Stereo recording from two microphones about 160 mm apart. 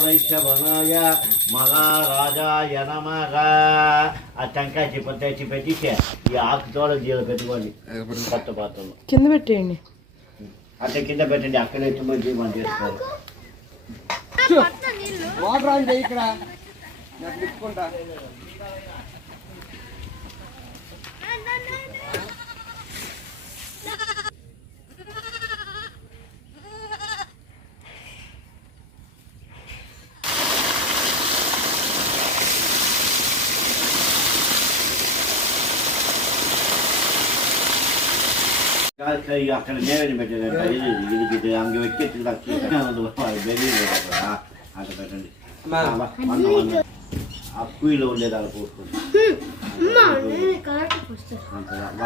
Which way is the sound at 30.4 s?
30° right (ahead or behind).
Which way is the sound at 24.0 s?
70° left (ahead or behind).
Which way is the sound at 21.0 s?
5° left (ahead or behind).